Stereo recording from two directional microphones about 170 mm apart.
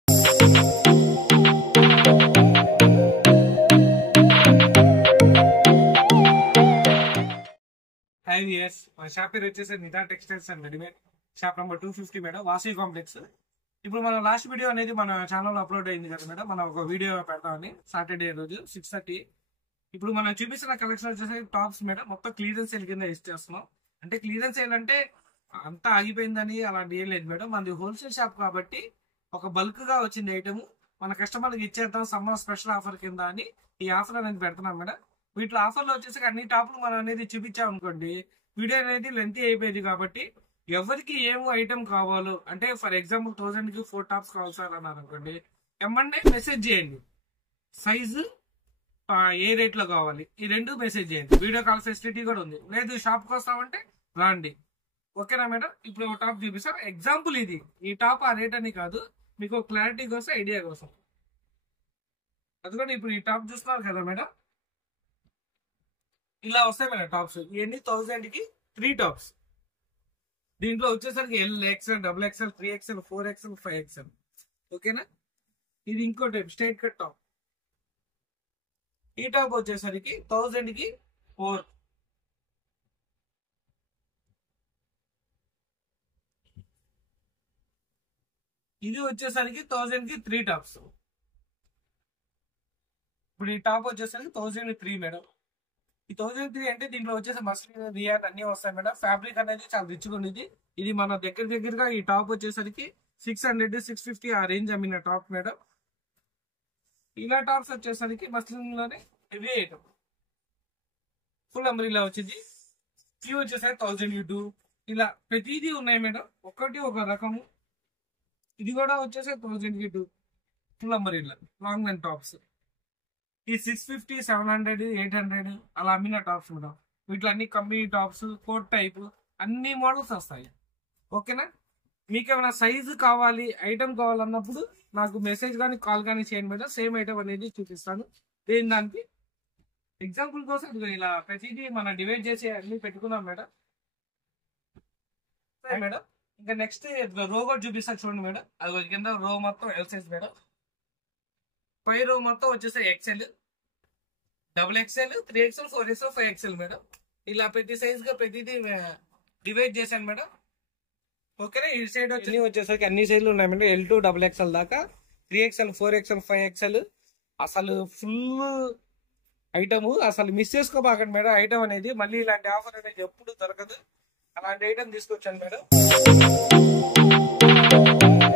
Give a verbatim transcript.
Hi viewers, my shop is Nidha Textiles and Readymade shop number two fifty madam, Vasi complex. ఇప్పుడు మన last video అనేది మన channel లో upload అయింది కదా మేడం, మనం ఒక వీడియో పెడతామని సాటర్డే రోజు సిక్స్ థర్టీ. ఇప్పుడు మనం చూపిస్తున్న కలెక్షన్ వచ్చేసి టాప్స్ మేడం, మొత్తం క్లియరెన్స్ సేల్ కింద ఇచ్చేస్తున్నాం. అంటే క్లియరెన్స్ సేల్ అంటే అంతా ఆగిపోయిందని అలాంటి ఏం లేదు మేడం, మనది హోల్సేల్ షాప్ కాబట్టి ఒక బల్క్ గా వచ్చింది ఐటమ్ మన కస్టమర్కి ఇచ్చేద్దాం సమ్మర్ స్పెషల్ ఆఫర్ కింద అని ఈ ఆఫర్ అనేది పెడుతున్నాం మేడం. వీటిలో ఆఫర్లో వచ్చేసి అన్ని టాప్లు మనం అనేది చూపించాం అనుకోండి, వీడియో అనేది లెంతీ అయిపోయింది. కాబట్టి ఎవరికి ఏమో ఐటమ్ కావాలో అంటే ఫర్ ఎగ్జాంపుల్ థౌసండ్ కి ఫోర్ టాప్స్ కావాలి సార్ అన్నారు అనుకోండి, ఏమంటే మెసేజ్ చేయండి, సైజు ఏ రేట్ లో కావాలి ఈ రెండు మెసేజ్ చేయండి. వీడియో కాల్ ఫెసిలిటీ కూడా ఉంది. లేదు షాప్కి వస్తామంటే రాండి, ఓకేనా మేడం. ఇప్పుడు ఒక టాప్ చూపిస్తారు, ఎగ్జాంపుల్ ఇది ఈ టాప్ ఆ రేట్ అని కాదు, మీకు క్లారిటీ కోసం ఐడియా కోసం. అందుకని ఇప్పుడు ఈ టాప్ చూస్తున్నారు కదా మేడం, ఇలా వస్తాయి మేడం టాప్స్. ఇవన్నీ థౌసండ్ కి త్రీ టాప్స్. దీంట్లో వచ్చేసరికి L XL, double XL, three XL, four XL, five XL, ఓకేనా. ఇది ఇంకో టైప్ స్ట్రైట్ కట్ టాప్. ఈ టాప్ వచ్చేసరికి థౌసండ్ కి ఫోర్. ఇది వచ్చేసరికి థౌసండ్ కి త్రీ టాప్స్. ఇప్పుడు ఈ టాప్ వచ్చేసరికి థౌసండ్ త్రీ మేడం. ఈ థౌసండ్ త్రీ అంటే దీంట్లో వచ్చేసి మస్లిన్, రియాన్ అన్ని వస్తాయి మేడం. ఫ్యాబ్రిక్ అనేది చాలా రిచ్గా ఉంది. ఇది మన దగ్గర దగ్గరగా ఈ టాప్ వచ్చేసరికి సిక్స్ హండ్రెడ్ సిక్స్ ఫిఫ్టీ ఆ రేంజ్ అమ్మిన టాప్ మేడం. ఇలా టాప్స్ వచ్చేసరికి మస్లిన్ లోనే హెవీ ఐటమ్, ఫుల్ అంబ్రిల్లా వచ్చింది. ఇవి వచ్చేసరికి థౌసండ్ టూ. ఇలా ప్రతిదీ ఉన్నాయి మేడం, ఒక్కటి ఒక రకము. ఇది కూడా వచ్చేసి థౌసండ్ కి two full umbrella long length tops. ఈ six fifty seven hundred eight hundred అలా అమ్మిన టాప్స్ మేడం. వీటిలో అన్ని కంపెనీ టాప్స్, కోట్ టైప్ అన్ని మోడల్స్ వస్తాయి, ఓకేనా. మీకు ఏమైనా సైజు కావాలి, ఐటమ్ కావాలన్నప్పుడు నాకు మెసేజ్ కానీ కాల్ కానీ చేయండి మేడం, సేమ్ ఐటమ్ అనేది చూపిస్తాను. దేని దానికి ఎగ్జాంపుల్ కోసం ఇలా ప్రతిదీ మనం డివైడ్ చేసి అన్ని పెట్టుకున్నాం మేడం. మేడం ఇంకా నెక్స్ట్ రో కూడా చూపిస్తాను చూడండి మేడం. అది కింద రో మొత్తం ఎల్ సైజ్ మేడం. పై రో మొత్తం వచ్చేసి XL, double XL, three XL, four XL, five XL madam. ఇలా ప్రతి సైజ్ గా ప్రతిదీ డివైడ్ చేశాను మేడం, ఓకేనా. ఈ సైడ్ వచ్చి వచ్చేసరికి అన్ని సైజులు ఉన్నాయి madam. L two double XL దాకా, three XL, four XL, five XL. అసలు ఫుల్ ఐటమ్, అసలు మిస్ చేసుకోబాకండి మేడం ఐటమ్ అనేది. మళ్ళీ ఇలాంటి ఆఫర్ అనేది ఎప్పుడు దొరకదు, అలాంటి ఐటమ్ తీసుకొచ్చాను మేడం.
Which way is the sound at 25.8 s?
35° left (ahead or behind).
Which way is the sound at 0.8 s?
Centre (ahead or behind).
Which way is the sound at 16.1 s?
20° left (ahead or behind).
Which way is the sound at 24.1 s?
40° left (ahead or behind).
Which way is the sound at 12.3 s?
30° left (ahead or behind).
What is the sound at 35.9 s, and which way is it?
Speech, 35° left (ahead or behind).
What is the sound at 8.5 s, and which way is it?
Speech, 35° left (ahead or behind).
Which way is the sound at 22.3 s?
45° left (ahead or behind).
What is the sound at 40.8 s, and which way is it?
Speech, 40° left (ahead or behind).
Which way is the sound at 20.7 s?
40° left (ahead or behind).